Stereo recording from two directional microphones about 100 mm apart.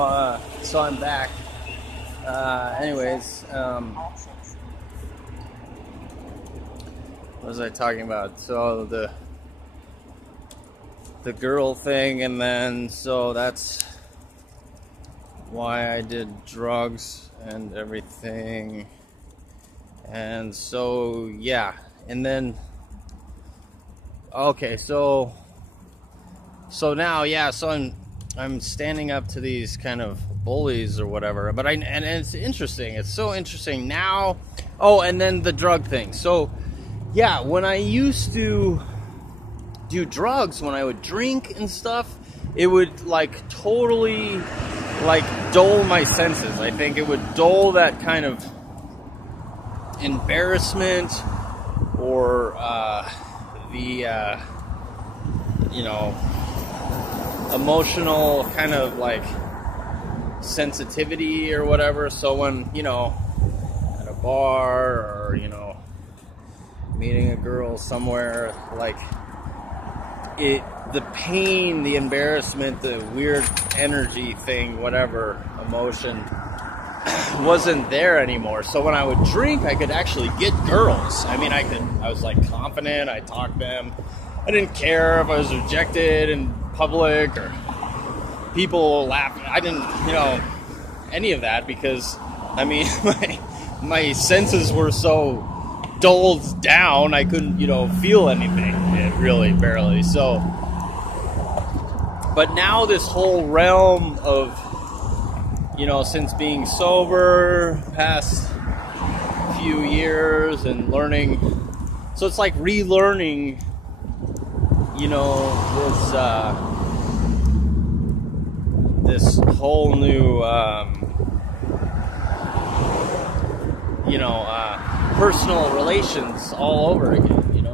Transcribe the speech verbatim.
Uh, so I'm back. Uh, anyways, um, what was I talking about? So the the girl thing, and then so that's why I did drugs and everything. And so yeah, and then okay, so so now yeah, so I'm I'm standing up to these kind of bullies or whatever, but I and, and it's interesting. It's so interesting now. Oh, and then the drug thing. So, yeah, when I used to do drugs, when I would drink and stuff, it would like totally like dull my senses. I think it would dull that kind of embarrassment or uh, the uh, you know. emotional kind of like sensitivity or whatever. So when, you know, at a bar or, you know, meeting a girl somewhere, like it, the pain, the embarrassment, the weird energy thing, whatever emotion wasn't there anymore. So when I would drink, I could actually get girls. I mean, I could, I was like confident, I talked to them. I didn't care if I was rejected and public or people laughing. I didn't, you know, any of that, because I mean my my senses were so dulled down I couldn't, you know, feel anything, really, barely. So but now this whole realm of, you know, since being sober past few years and learning, so it's like relearning, you know, this uh, this whole new, um, you know, uh, personal relations all over again.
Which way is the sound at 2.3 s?
10° right (ahead or behind).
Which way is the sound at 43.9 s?
15° right (ahead or behind).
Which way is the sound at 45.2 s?
15° left (ahead or behind).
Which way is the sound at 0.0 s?
35° right (ahead or behind).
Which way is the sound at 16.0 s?
10° left (ahead or behind).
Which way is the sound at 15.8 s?
25° left (ahead or behind).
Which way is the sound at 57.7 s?
15° right (ahead or behind).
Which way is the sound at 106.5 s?
20° right (ahead or behind).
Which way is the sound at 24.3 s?
20° right (ahead or behind).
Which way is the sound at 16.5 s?
Centre (ahead or behind).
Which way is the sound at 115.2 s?
70° left (ahead or behind).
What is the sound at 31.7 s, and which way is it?
Speech, 15° right (ahead or behind).